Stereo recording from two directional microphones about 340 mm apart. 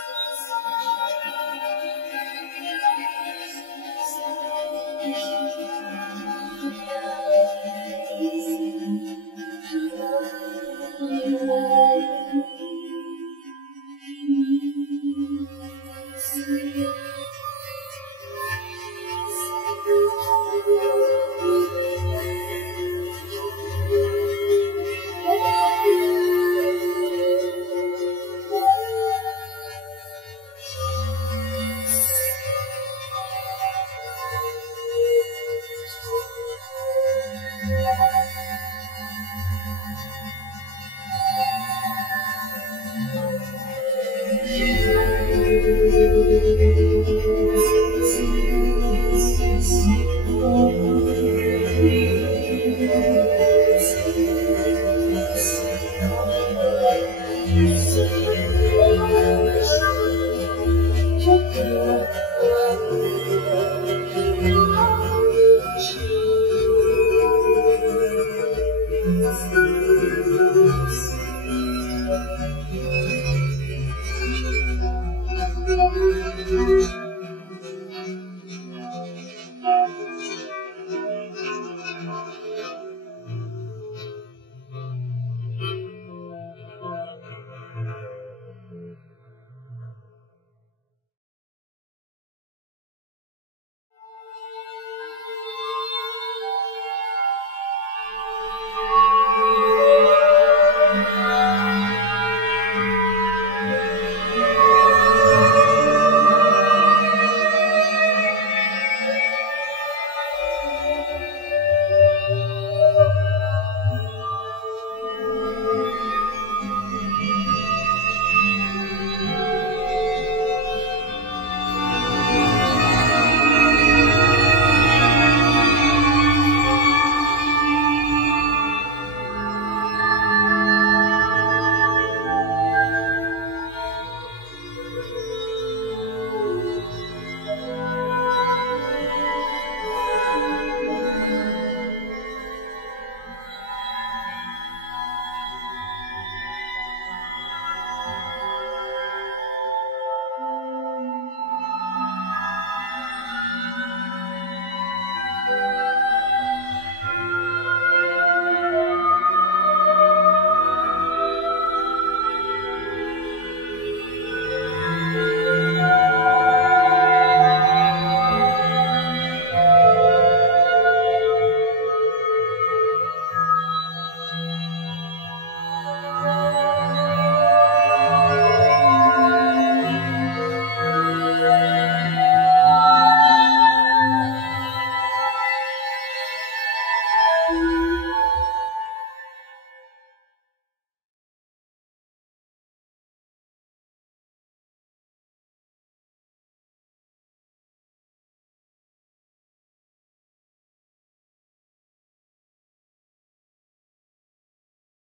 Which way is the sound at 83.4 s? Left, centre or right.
Left.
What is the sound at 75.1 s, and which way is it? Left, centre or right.
Music, centre.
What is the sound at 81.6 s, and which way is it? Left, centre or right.
Music, left.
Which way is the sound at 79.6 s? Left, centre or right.
Centre.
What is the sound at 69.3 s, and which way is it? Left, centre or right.
Music, left.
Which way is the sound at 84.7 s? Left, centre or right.
Left.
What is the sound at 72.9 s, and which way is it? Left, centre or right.
Music, right.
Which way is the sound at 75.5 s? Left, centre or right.
Centre.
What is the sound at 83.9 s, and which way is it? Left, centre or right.
Music, centre.